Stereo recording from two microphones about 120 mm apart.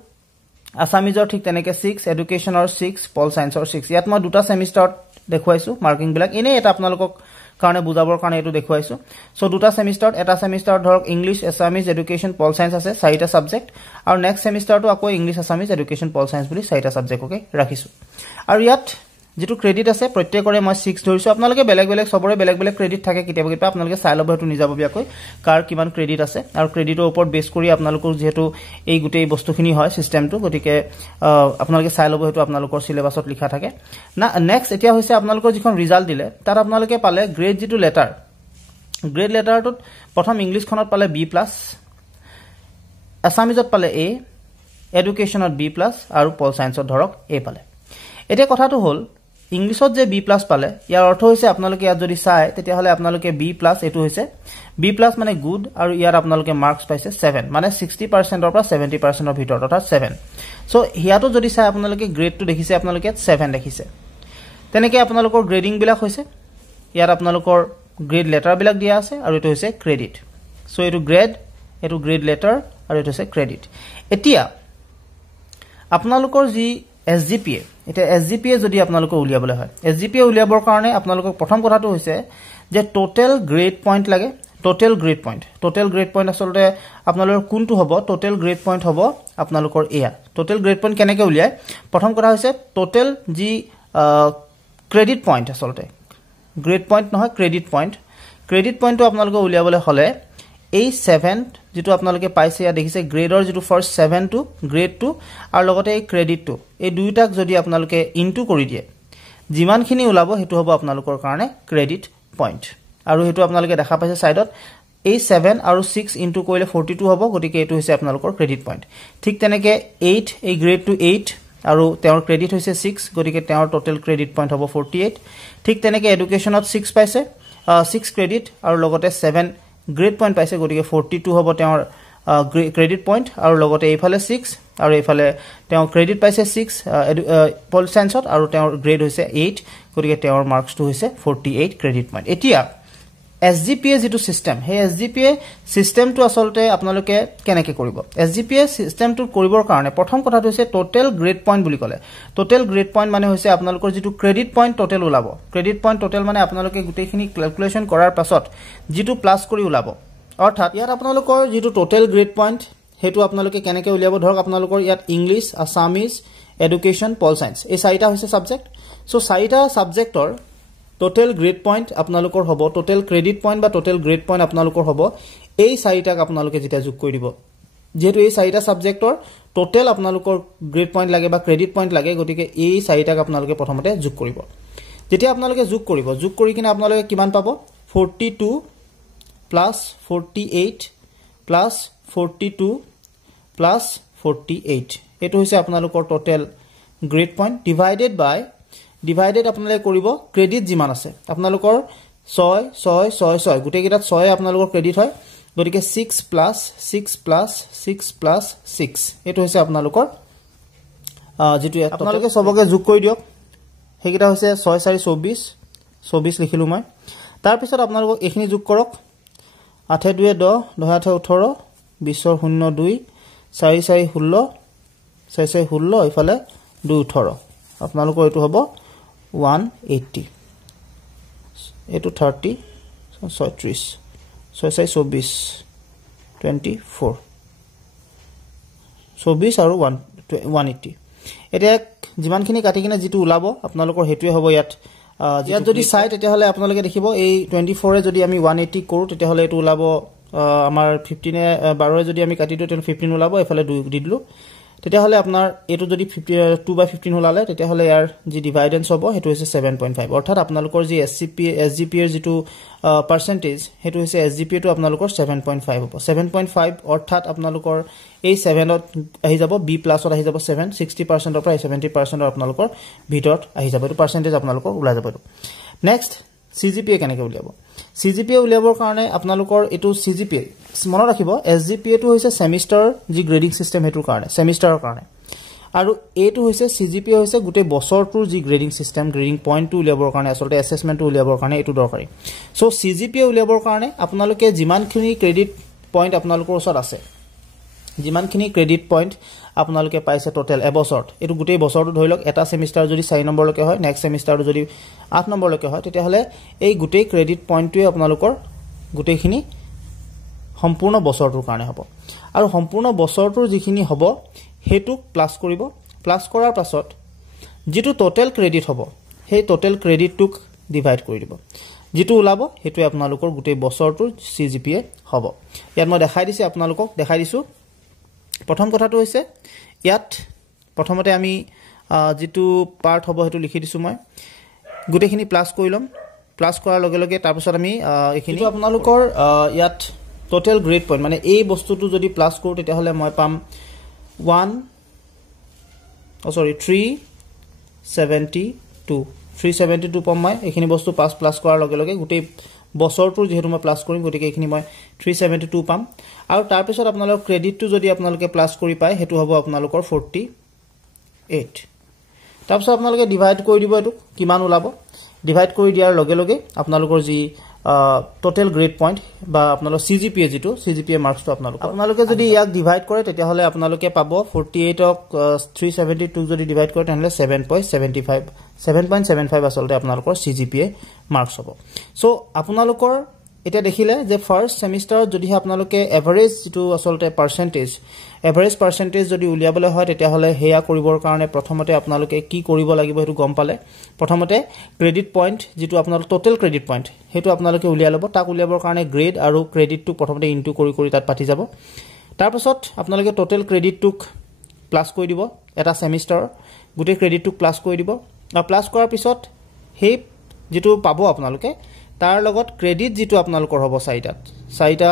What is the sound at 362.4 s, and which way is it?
A man's voice, 50° left (ahead or behind).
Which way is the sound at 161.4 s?
45° left (ahead or behind).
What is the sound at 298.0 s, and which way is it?
Speech, 45° left (ahead or behind).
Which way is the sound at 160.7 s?
35° left (ahead or behind).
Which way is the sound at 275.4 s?
45° left (ahead or behind).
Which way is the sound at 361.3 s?
75° left (ahead or behind).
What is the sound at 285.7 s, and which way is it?
Speech, 50° left (ahead or behind).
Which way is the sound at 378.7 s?
35° left (ahead or behind).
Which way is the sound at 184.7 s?
55° left (ahead or behind).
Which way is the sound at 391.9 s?
55° left (ahead or behind).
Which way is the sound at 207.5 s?
55° left (ahead or behind).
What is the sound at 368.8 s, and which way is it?
Speech, 35° left (ahead or behind).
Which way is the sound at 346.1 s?
70° left (ahead or behind).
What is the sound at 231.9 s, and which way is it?
Speech, 50° left (ahead or behind).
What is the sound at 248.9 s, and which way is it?
Speech, 50° left (ahead or behind).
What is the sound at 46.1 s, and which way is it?
Speech, 10° left (ahead or behind).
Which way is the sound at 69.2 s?
5° left (ahead or behind).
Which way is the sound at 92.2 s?
5° left (ahead or behind).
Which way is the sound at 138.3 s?
Centre (ahead or behind).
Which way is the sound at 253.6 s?
55° left (ahead or behind).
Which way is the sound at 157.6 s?
Centre (ahead or behind).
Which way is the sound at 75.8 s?
10° left (ahead or behind).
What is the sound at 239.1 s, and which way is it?
Speech, 55° left (ahead or behind).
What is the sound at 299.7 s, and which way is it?
Speech, 45° left (ahead or behind).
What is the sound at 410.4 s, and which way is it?
Speech, 65° left (ahead or behind).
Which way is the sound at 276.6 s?
35° left (ahead or behind).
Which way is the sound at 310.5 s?
40° left (ahead or behind).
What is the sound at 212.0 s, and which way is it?
Speech, 35° left (ahead or behind).